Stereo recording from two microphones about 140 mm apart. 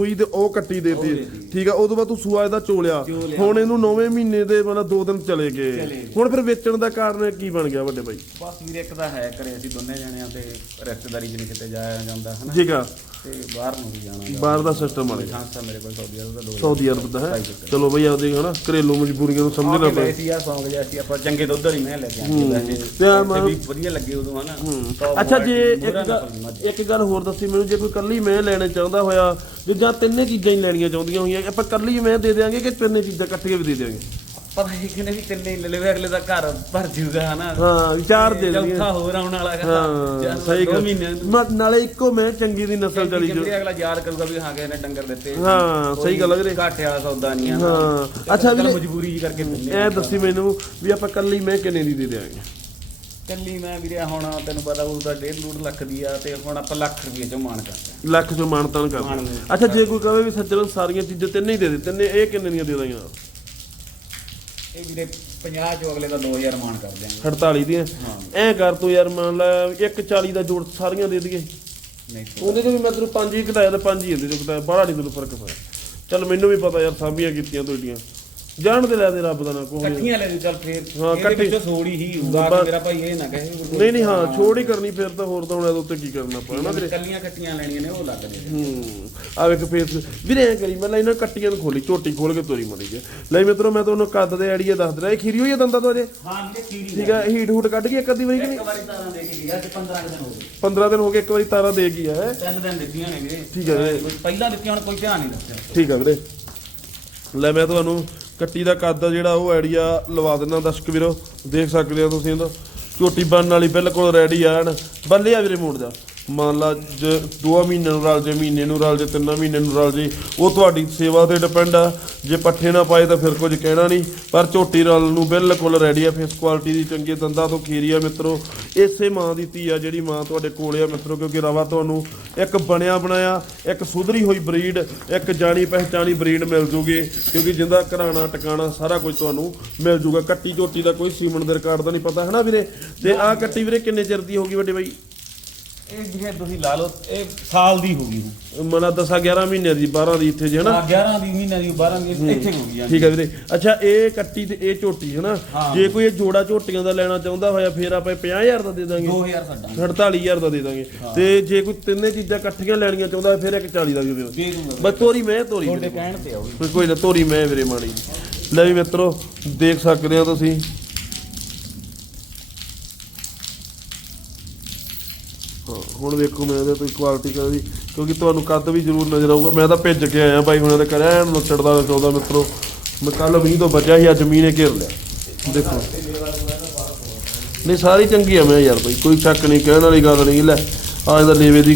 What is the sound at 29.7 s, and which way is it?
Speech, 35° left (ahead or behind).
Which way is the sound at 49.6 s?
10° left (ahead or behind).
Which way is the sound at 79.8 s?
85° right.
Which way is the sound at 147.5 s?
60° right (ahead or behind).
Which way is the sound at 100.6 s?
10° left (ahead or behind).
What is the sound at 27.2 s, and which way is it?
Speech, 15° right (ahead or behind).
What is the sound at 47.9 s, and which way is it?
A man's voice, 25° left (ahead or behind).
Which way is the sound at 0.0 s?
Centre (ahead or behind).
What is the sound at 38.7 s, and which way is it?
Speech, 5° right (ahead or behind).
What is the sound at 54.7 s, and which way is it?
Speech, 5° right (ahead or behind).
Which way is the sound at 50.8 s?
15° right (ahead or behind).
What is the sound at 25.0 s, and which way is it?
Speech, 10° left (ahead or behind).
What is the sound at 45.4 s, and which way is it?
Speech, 10° left (ahead or behind).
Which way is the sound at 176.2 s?
15° left (ahead or behind).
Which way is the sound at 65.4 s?
90° right.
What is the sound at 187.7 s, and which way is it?
Speech, centre (ahead or behind).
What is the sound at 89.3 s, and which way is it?
Speech, 10° left (ahead or behind).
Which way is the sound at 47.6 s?
25° left (ahead or behind).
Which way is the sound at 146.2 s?
Centre (ahead or behind).